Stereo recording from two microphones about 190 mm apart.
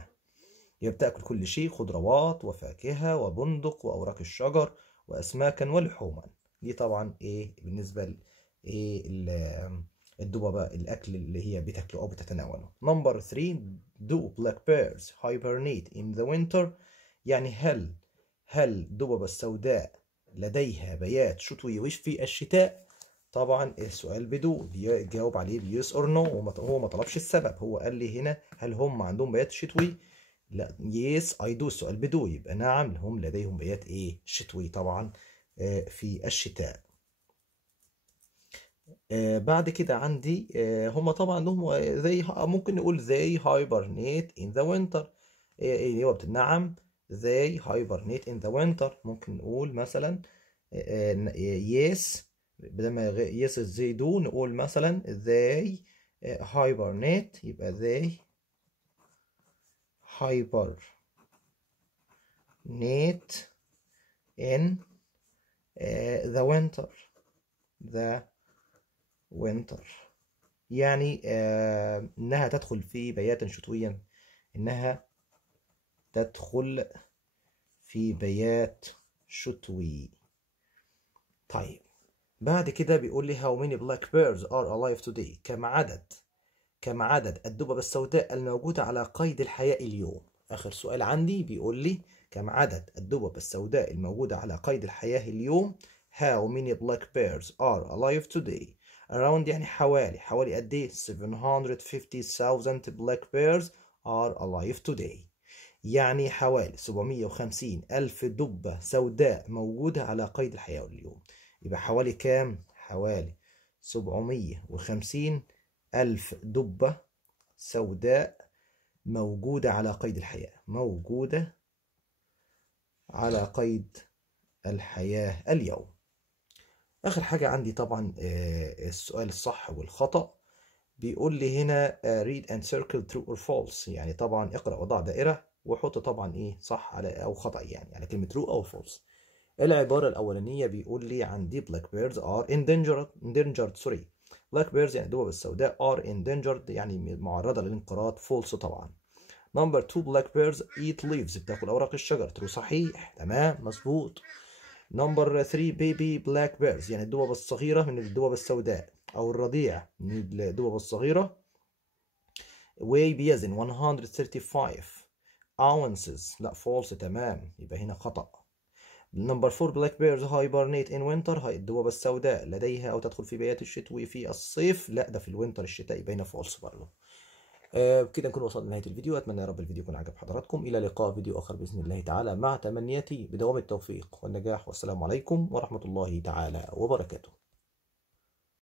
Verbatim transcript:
هي بتأكل كل شيء، خضروات وفاكهة وبندق وأوراق الشجر وأسماكا ولحوما. دي طبعا إيه بالنسبة إيه الدببة الأكل اللي هي بتاكله أو بتتناوله. نمبر ثلاثة do black bears hibernate in the winter؟ يعني هل هل الدببة السوداء لديها بيات شتوي في الشتاء؟ طبعا السؤال بدو بيجاوب عليه بيس اور نو، وهو ما طلبش السبب، هو قال لي هنا هل هم عندهم بيات شتوي؟ لا يس اي دو، السؤال بدو، يبقى نعم هم لديهم بيات ايه شتوي طبعا آه في الشتاء. آه بعد كده عندي آه هم طبعا عندهم زي ممكن نقول زي hibernate in the winter، ايه هو نعم زي hibernate in the winter. ممكن نقول مثلا آه يس بدل ما يس زي دو نقول مثلا they hibernate، يبقى they hibernate in uh, the winter the winter يعني uh, انها تدخل في بياتا شتويا، انها تدخل في بيات شتوي. طيب بعد كده بيقول لي how many black bears are alive today؟ كم عدد كم عدد الدببة السوداء الموجودة على قيد الحياة اليوم. آخر سؤال عندي بيقول لي كم عدد الدببة السوداء الموجودة على قيد الحياة اليوم. how many black bears are alive today؟ around يعني حوالي حوالي قد ايه؟ seven hundred fifty thousand black bears are alive today، يعني حوالي سبعمية وخمسين ألف دبة سوداء موجودة على قيد الحياة اليوم. يبقى حوالي كام؟ حوالي سبعمية وخمسين ألف دبة سوداء موجودة على قيد الحياة، موجودة على قيد الحياة اليوم. آخر حاجة عندي طبعا السؤال الصح والخطأ. بيقول لي هنا read and circle true or false، يعني طبعا اقرأ وضع دائرة وحط طبعا ايه صح على او خطأ، يعني على كلمة true او false. العبارة الأولانية بيقول لي عندي black bears are endangered endangered sorry black bears يعني الدببة السوداء are endangered يعني معرضة للانقراض، false طبعا. number two black bears eat leaves بتاكل أوراق الشجر، true صحيح تمام مظبوط. number three baby black bears يعني الدببة الصغيرة من الدببة السوداء أو الرضيع من الدببة الصغيرة weigh بيزن one hundred thirty-five ounces، لا false تمام يبقى هنا خطأ. نمبر فور black bears hibernate in winter، هاي الدببة السوداء لديها أو تدخل في بيات الشتوي في الصيف، لا ده في الوينتر الشتاء يبقى هنا فولس برضه. آه بكده نكون وصلنا لنهاية الفيديو، أتمنى يا رب الفيديو يكون عجب حضراتكم. إلى لقاء فيديو آخر بإذن الله تعالى، مع تمنياتي بدوام التوفيق والنجاح، والسلام عليكم ورحمة الله تعالى وبركاته.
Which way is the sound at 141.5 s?
35° left (ahead or behind).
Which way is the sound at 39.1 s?
35° left (ahead or behind).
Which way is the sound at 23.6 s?
35° left (ahead or behind).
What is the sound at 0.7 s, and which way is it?
Speech, 35° left (ahead or behind).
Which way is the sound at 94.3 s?
35° left (ahead or behind).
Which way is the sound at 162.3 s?
35° left (ahead or behind).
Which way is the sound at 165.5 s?
35° left (ahead or behind).